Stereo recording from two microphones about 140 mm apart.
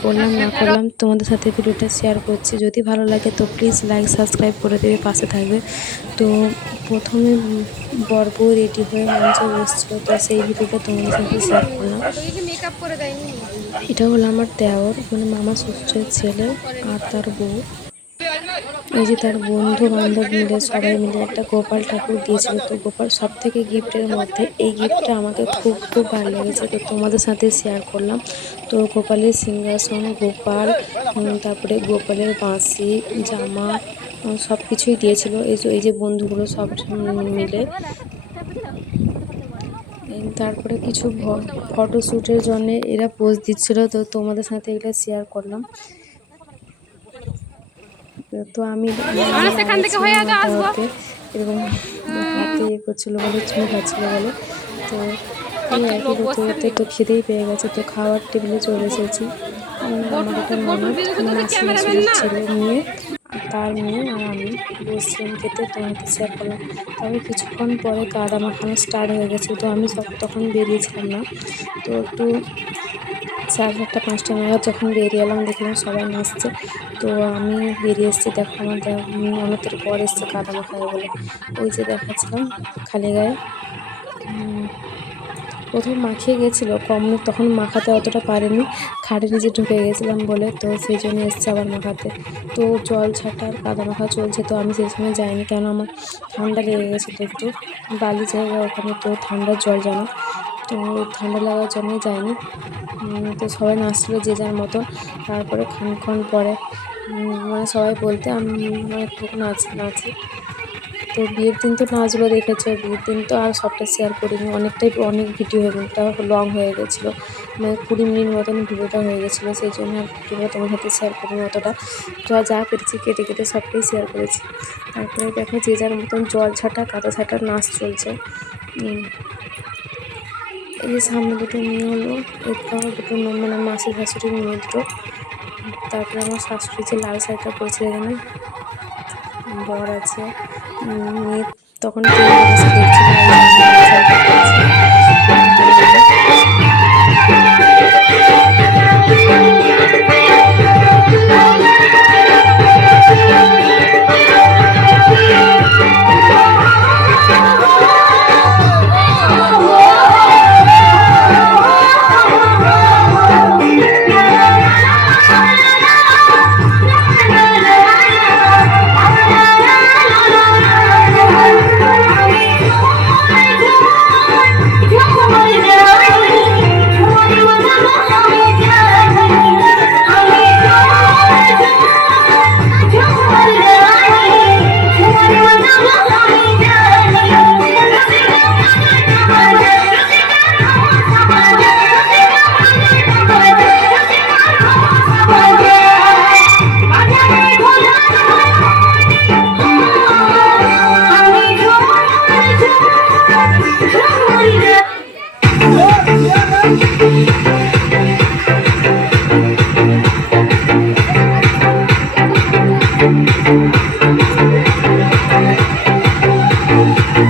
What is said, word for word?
করলাম না করলাম তোমাদের সাথে ভিডিওটা শেয়ার করছি। যদি ভালো লাগে তো প্লিজ লাইক সাবস্ক্রাইব করে দেবে, পাশে থাকবে। তো প্রথমে বর বউ রেডি হয়ে মঞ্চে বসছিল, তো সেই ভিডিওটা তোমাদের সাথে শেয়ার করলাম। এটা হলো আমার দেওর মানে মামা শ্বশুরের ছেলে আর তার বউ। এই যে তার বন্ধু বান্ধব মিলে সবাই মিলে একটা গোপাল ঠাকুর দিয়েছিল। তো গোপাল সব থেকে গিফটের মধ্যে এই গিফটটা আমাকে খুব খুব ভালো লেগেছে, তো তোমাদের সাথে শেয়ার করলাম। তো গোপালের সিংহাসন, গোপাল, তারপরে গোপালের বাঁশি, জামা সব কিছুই দিয়েছিল। এই যে এই যে বন্ধুগুলো সব মিলে। তারপরে কিছু ফটোশ্যুটের জন্য এরা পোজ দিচ্ছিল, তো তোমাদের সাথে এগুলো শেয়ার করলাম। তো আমি এরকম হাতে ইয়ে করছিলো বলে চুমু খাচ্ছিলো বলে, তো এই আর কি করতে করতে একটু খিদেই পেয়ে গেছে। তো খাওয়ার টেবিলে চলে এসেছি। আমার একটা ননদ মাসি মাসির ছেলে নিয়ে তার মেয়ে আর আমি বসছিলাম খেতে, তোমাকে শেয়ার করলাম। তবে কিছুক্ষণ পরে কাদা মাখানো স্টার্ট হয়ে গেছে, তো আমি সব তখন বেরিয়েছিলাম না। তো একটু সাড়ে চারটা পাঁচটা নাগাদ যখন বেরিয়ে এলাম দেখলাম সবাই নাচছে, তো আমি বেরিয়ে এসেছি। দেখো আমার ননদের পর এসছে কাদা মাখায় বলে, ওই যে দেখাচ্ছিলাম খালি গায়ে। প্রথম মাখিয়ে গেছিলো কম, তখন মাখাতে অতটা পারেনি, খাটে নিচে ঢুকে গেছিলাম বলে, তো সেই জন্য এসছে আবার মাখাতে। তো জল ছাটার কাদা মাখা চলছে, তো আমি সেই সময় যাইনি, কেন আমার ঠান্ডা লেগে গেছে। তো একটু বালি জায়গা ওখানে, তো ঠান্ডার জল জানো, তো ঠান্ডা লাগার জন্যই যাইনি। তো সবাই নাচছিলো যে যার মতো। তারপরে খানিকক্ষণ পরে মানে সবাই বলতে আমি মানে খুব নাচ নাচি। তো বিয়ের দিন তো নাচগুলো দেখেছো, বিয়ের দিন তো আর সবটা শেয়ার করিনি, অনেকটাই অনেক ভিডিও হয়ে গেলো, লং হয়ে গেছিলো, মানে কুড়ি মিনিট মতন ভিডিওটা হয়ে গেছিলো, সেই জন্য আর ভিডিওটা তোমার সাথে শেয়ার করিনি অতটা। তো যা পেরেছি কেটে কেটে সবটাই শেয়ার করেছি। তারপরে দেখো যে যার মতন জল ছাটা কাদা ছাটার নাচ চলছে। এই যে সামনে দুটো মেয়ে হলো, এরপর দুটো মানে মাসি শাশুড়ির মেয়ে দুটো। তারপরে আমার শাশুড়ি যে লাল শাড়িটা পরেছে, এখানে বর আছে, মেয়ে তখন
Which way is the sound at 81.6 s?
35° left (ahead or behind).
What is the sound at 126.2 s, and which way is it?
Speech, 35° left (ahead or behind).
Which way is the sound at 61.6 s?
45° right (ahead or behind).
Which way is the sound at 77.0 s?
35° left (ahead or behind).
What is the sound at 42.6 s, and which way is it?
Speech, 50° left (ahead or behind).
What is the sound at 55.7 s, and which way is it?
Speech, centre (ahead or behind).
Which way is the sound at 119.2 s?
30° left (ahead or behind).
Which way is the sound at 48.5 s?
25° left (ahead or behind).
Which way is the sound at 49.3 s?
10° left (ahead or behind).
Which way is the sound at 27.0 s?
65° left (ahead or behind).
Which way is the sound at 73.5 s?
40° left (ahead or behind).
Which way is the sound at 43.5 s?
70° left (ahead or behind).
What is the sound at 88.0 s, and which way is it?
Speech, 35° left (ahead or behind).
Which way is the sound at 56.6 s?
30° left (ahead or behind).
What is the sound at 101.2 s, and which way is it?
Speech, 30° left (ahead or behind).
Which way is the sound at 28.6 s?
45° left (ahead or behind).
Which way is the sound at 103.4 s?
30° left (ahead or behind).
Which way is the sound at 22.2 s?
40° left (ahead or behind).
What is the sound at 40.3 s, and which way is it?
Speech, 45° left (ahead or behind).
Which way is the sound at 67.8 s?
35° left (ahead or behind).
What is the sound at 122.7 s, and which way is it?
Speech, 45° left (ahead or behind).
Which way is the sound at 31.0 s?
70° left (ahead or behind).